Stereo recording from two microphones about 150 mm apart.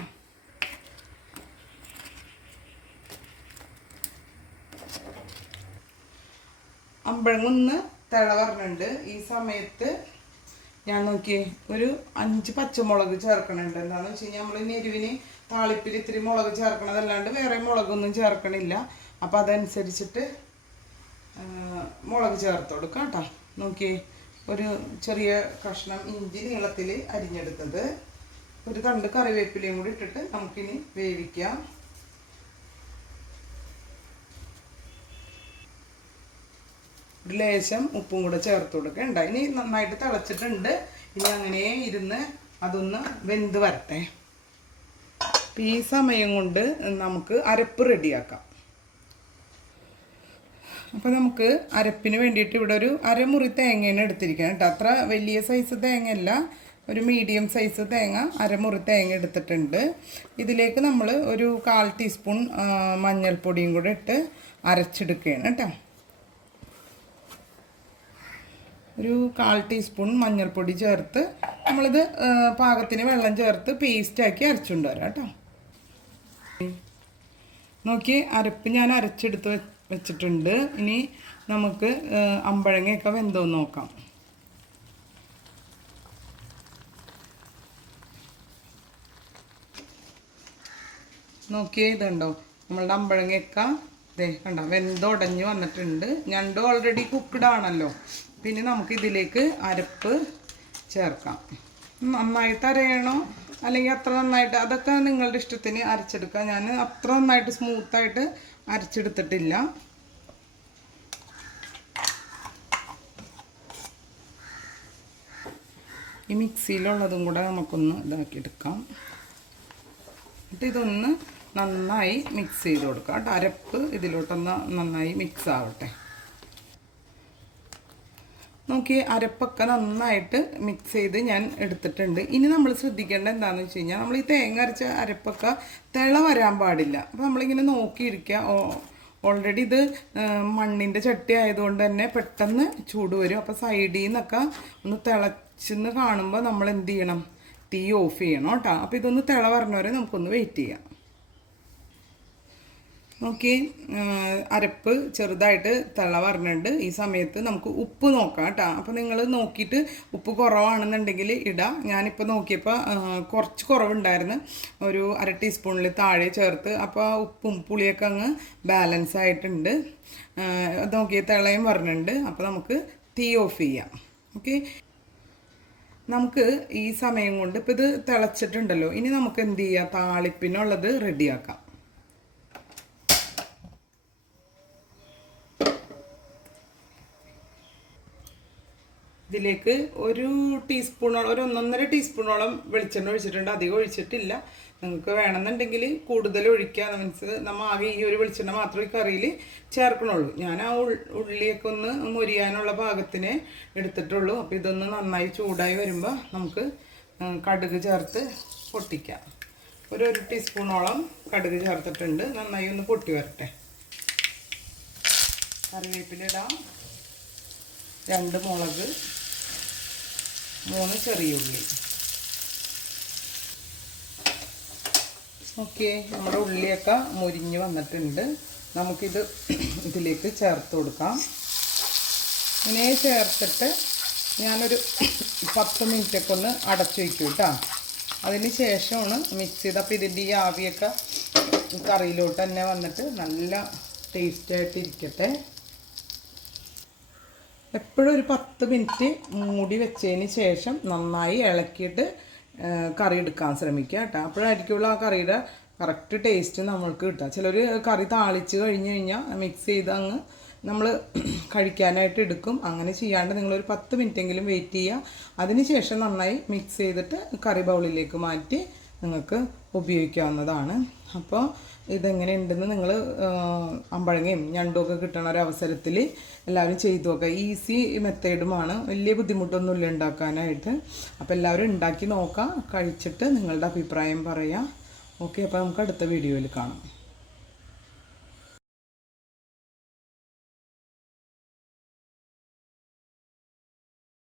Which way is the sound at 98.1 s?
90° right.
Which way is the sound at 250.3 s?
50° left (ahead or behind).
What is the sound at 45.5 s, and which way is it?
Speech, 55° left (ahead or behind).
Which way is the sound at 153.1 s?
70° right (ahead or behind).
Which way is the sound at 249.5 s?
55° left (ahead or behind).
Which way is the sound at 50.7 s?
65° right (ahead or behind).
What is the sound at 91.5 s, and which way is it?
Speech, 90° right.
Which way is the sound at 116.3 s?
65° right (ahead or behind).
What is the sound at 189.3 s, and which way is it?
Speech, 50° right (ahead or behind).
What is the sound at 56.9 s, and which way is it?
Speech, 90° right.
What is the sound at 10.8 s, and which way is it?
Speech, 70° left (ahead or behind).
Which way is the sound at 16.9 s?
80° left.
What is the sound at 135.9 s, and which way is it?
Speech, 90° right.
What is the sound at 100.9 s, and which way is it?
Speech, 90° right.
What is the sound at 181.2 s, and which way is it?
Speech, 75° right (ahead or behind).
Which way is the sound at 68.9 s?
65° right (ahead or behind).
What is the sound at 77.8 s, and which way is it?
Speech, 60° right (ahead or behind).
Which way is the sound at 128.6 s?
90° right.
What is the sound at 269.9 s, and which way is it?
Speech, 40° left (ahead or behind).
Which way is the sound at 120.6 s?
90° right.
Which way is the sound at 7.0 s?
65° left (ahead or behind).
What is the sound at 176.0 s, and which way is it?
Speech, 80° right.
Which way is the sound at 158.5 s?
70° right (ahead or behind).